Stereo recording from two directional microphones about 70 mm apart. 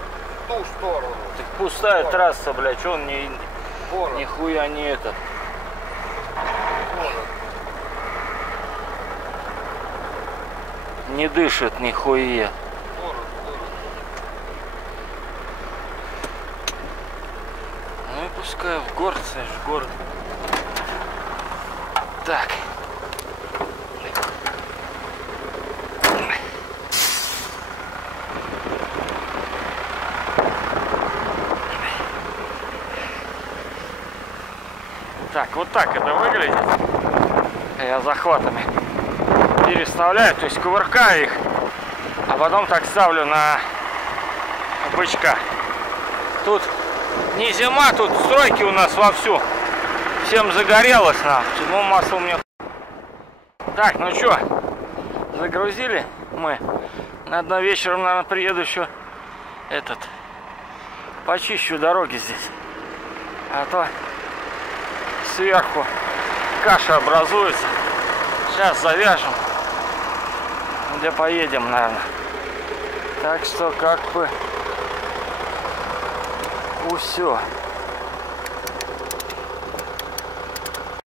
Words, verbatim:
В ту сторону. Так пустая город. Трасса, блядь, что он не... Город. Нихуя не этот. Город. Не дышит нихуя. Город, город. Ну и пускай в город, знаешь, в город. Так. Так, вот так это выглядит. Я захватами переставляю, то есть кувыркаю их, а потом так ставлю на бычка. Тут не зима, тут стройки у нас вовсю. Всем загорелось нам. Ну, масло у меня. Так, ну что, загрузили мы. Надо вечером, наверное, приеду еще этот. Почищу дороги здесь. А то сверху каша образуется. Сейчас завяжем. Где поедем, наверное. Так что как бы усё.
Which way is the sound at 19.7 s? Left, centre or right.
Left.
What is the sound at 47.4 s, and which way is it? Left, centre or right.
Speech, centre.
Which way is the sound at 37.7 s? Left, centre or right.
Centre.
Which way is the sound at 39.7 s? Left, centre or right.
Centre.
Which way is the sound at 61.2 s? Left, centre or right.
Left.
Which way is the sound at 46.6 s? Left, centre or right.
Left.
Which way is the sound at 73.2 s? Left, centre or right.
Left.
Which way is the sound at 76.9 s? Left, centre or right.
Left.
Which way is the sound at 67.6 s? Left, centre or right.
Left.